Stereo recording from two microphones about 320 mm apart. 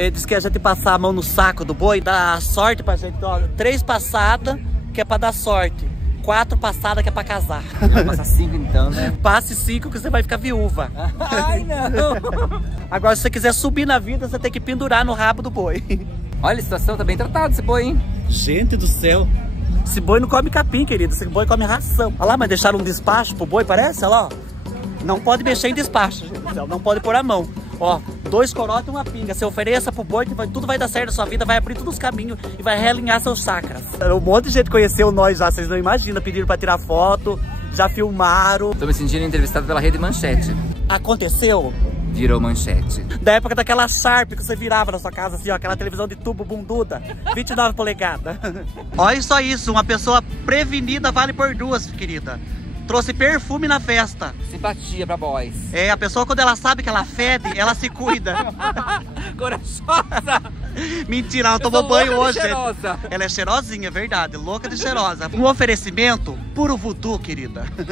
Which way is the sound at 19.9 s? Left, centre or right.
Centre.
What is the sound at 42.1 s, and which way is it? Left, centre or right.
Speech, centre.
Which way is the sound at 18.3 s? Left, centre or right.
Right.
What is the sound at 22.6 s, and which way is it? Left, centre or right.
Speech, centre.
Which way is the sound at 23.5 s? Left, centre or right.
Centre.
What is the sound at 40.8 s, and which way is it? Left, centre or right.
Speech, centre.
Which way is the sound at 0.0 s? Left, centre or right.
Centre.